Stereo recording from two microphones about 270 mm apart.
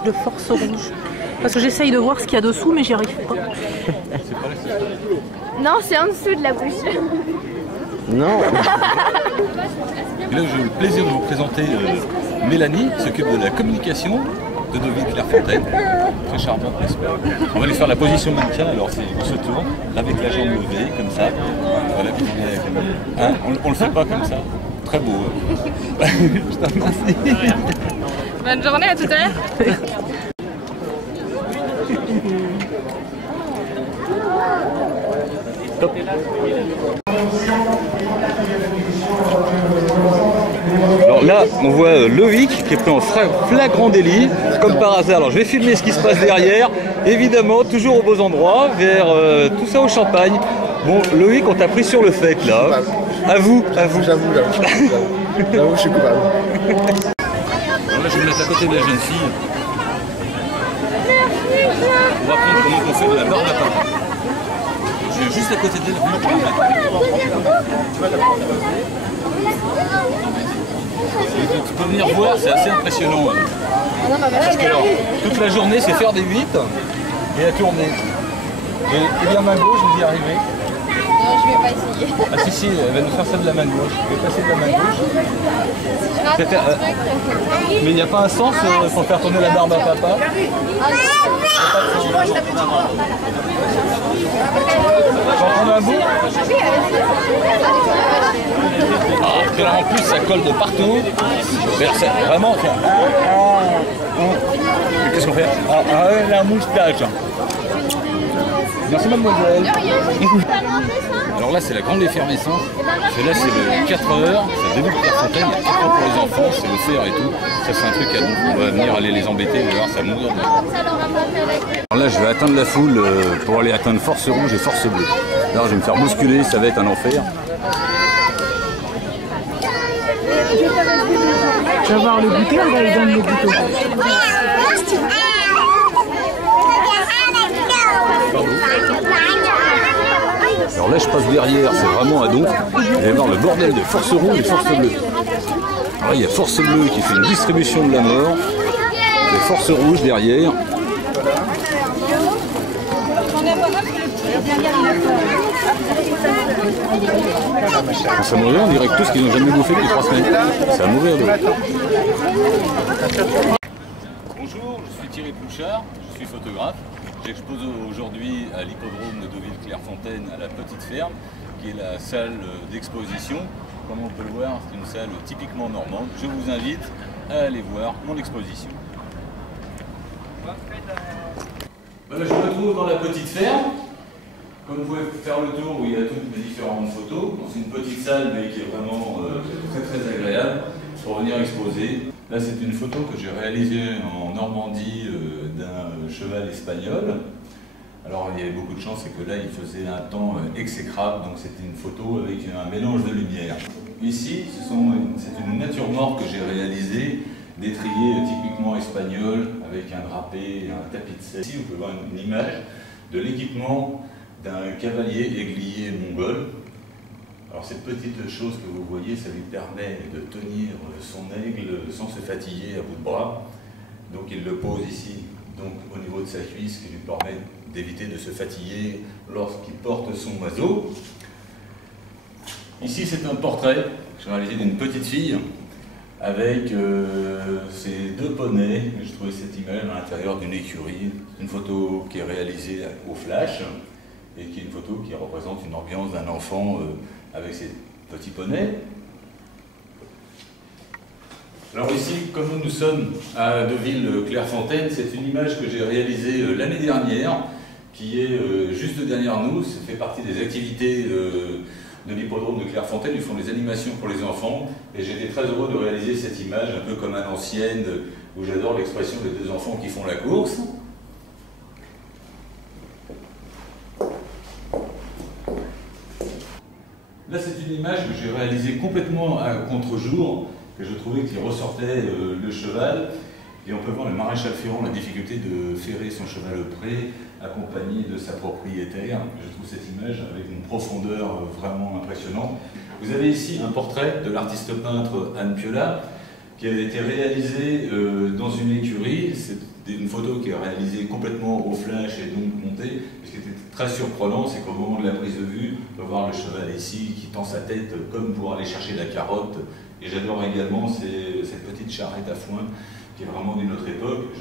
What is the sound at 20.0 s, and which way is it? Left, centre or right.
Speech, centre.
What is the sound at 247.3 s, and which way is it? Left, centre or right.
A man's voice, centre.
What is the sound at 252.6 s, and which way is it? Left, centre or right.
Speech, centre.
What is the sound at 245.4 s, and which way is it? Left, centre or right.
A man's voice, right.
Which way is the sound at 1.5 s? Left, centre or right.
Centre.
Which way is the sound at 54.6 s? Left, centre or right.
Centre.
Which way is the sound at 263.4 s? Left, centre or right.
Centre.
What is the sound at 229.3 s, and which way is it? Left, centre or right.
A man's voice, centre.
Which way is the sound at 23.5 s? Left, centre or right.
Centre.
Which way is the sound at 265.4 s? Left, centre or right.
Right.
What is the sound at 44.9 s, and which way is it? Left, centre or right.
Speech, centre.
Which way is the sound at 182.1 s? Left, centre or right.
Centre.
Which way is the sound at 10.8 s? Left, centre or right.
Centre.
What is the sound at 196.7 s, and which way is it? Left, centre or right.
Speech, right.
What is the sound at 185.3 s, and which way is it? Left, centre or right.
Speech, right.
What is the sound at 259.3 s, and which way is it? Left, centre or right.
A man's voice, right.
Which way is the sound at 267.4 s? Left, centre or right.
Centre.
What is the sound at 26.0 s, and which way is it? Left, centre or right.
Speech, centre.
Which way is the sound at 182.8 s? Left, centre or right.
Centre.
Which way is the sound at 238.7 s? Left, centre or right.
Centre.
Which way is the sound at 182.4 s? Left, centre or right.
Right.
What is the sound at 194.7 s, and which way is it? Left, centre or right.
A man's voice, centre.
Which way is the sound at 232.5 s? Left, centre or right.
Centre.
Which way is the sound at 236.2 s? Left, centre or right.
Centre.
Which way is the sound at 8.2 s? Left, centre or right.
Centre.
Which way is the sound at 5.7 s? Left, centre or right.
Centre.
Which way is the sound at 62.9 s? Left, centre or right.
Centre.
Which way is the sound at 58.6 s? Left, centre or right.
Centre.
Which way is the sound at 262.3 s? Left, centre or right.
Right.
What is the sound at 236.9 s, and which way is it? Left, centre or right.
A man's voice, right.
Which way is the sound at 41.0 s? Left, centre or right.
Centre.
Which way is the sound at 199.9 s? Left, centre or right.
Right.